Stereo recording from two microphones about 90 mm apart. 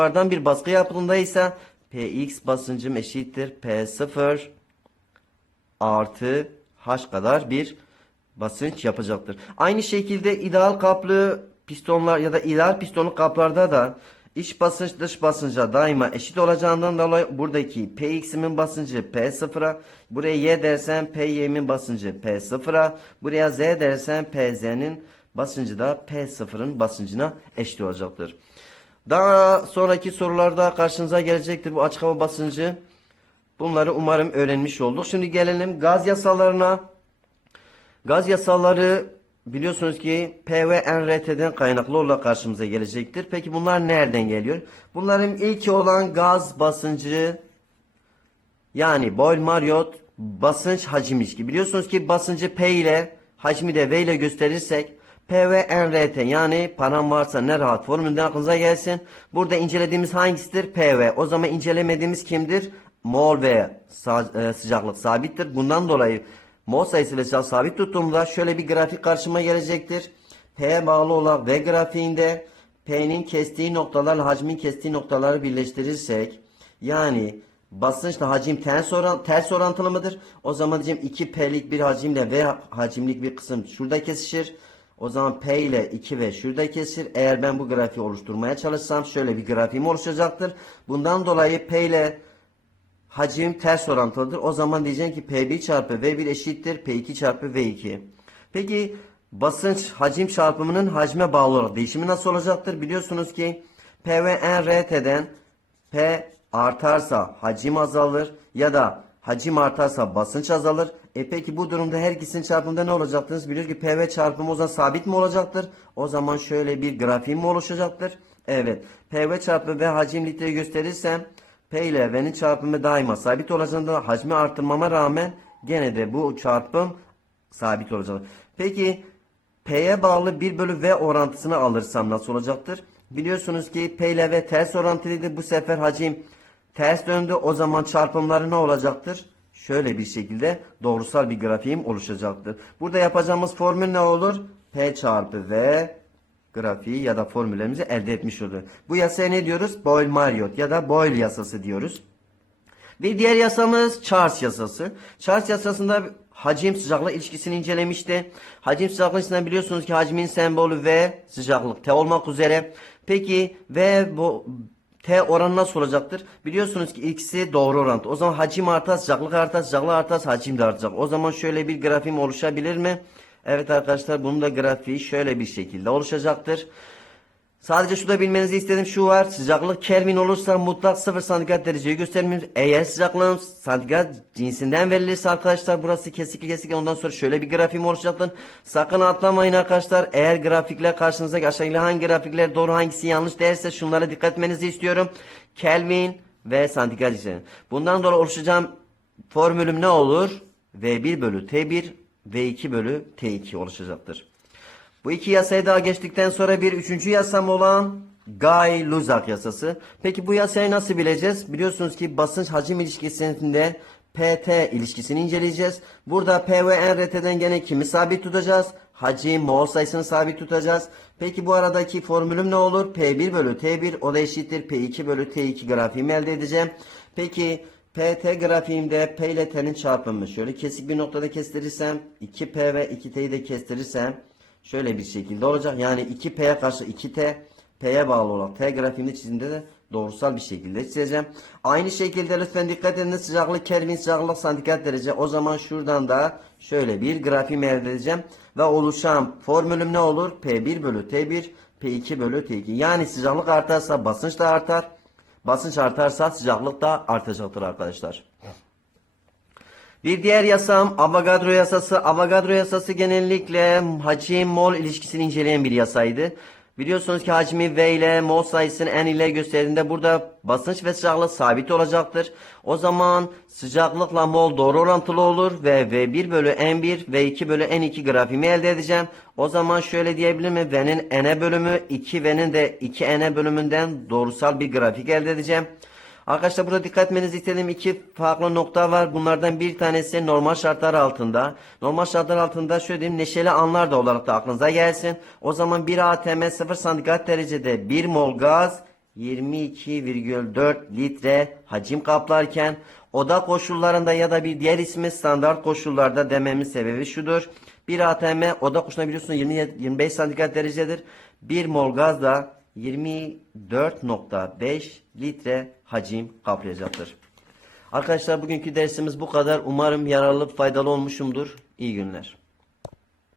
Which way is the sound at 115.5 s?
35° left (ahead or behind).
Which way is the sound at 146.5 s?
30° left (ahead or behind).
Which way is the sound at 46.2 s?
25° left (ahead or behind).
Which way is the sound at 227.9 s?
60° left (ahead or behind).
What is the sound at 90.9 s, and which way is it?
A man's voice, 45° left (ahead or behind).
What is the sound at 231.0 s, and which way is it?
A man's voice, 60° left (ahead or behind).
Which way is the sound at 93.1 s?
35° left (ahead or behind).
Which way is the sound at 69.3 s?
45° left (ahead or behind).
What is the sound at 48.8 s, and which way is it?
A man's voice, 20° left (ahead or behind).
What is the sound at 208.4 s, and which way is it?
A man's voice, 20° left (ahead or behind).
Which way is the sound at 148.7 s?
30° left (ahead or behind).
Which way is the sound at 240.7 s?
40° left (ahead or behind).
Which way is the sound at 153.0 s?
15° left (ahead or behind).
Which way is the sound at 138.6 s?
35° left (ahead or behind).